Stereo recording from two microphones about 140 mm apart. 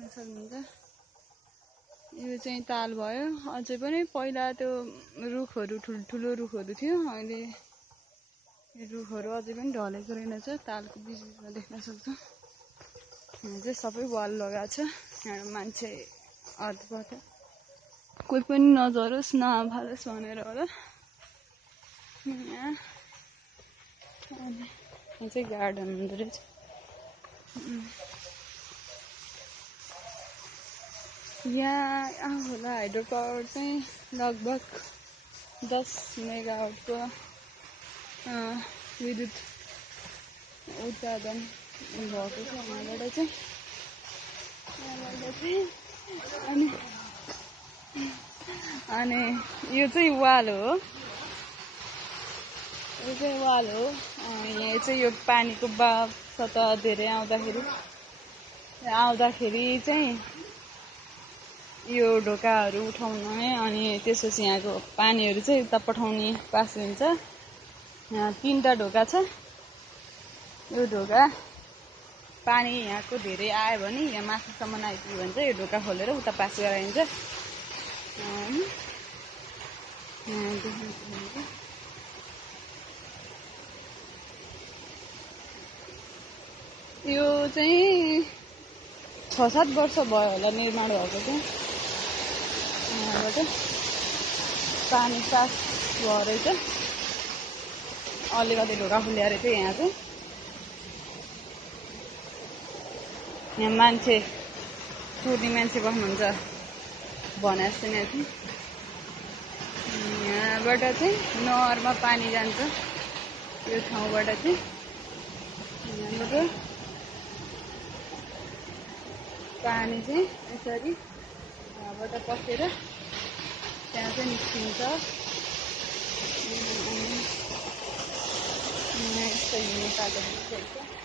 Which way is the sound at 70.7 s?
25° left (ahead or behind).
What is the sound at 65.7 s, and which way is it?
Speech, 10° left (ahead or behind).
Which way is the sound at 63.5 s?
15° left (ahead or behind).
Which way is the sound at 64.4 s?
30° left (ahead or behind).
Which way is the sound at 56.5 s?
35° left (ahead or behind).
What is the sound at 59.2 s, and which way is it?
Speech, 30° left (ahead or behind).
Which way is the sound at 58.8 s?
15° left (ahead or behind).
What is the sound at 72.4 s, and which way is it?
A woman's voice, 15° left (ahead or behind).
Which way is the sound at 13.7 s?
20° left (ahead or behind).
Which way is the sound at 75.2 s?
15° left (ahead or behind).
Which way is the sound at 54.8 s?
20° left (ahead or behind).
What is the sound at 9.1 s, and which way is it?
Speech, 15° left (ahead or behind).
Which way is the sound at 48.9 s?
20° left (ahead or behind).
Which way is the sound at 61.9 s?
10° left (ahead or behind).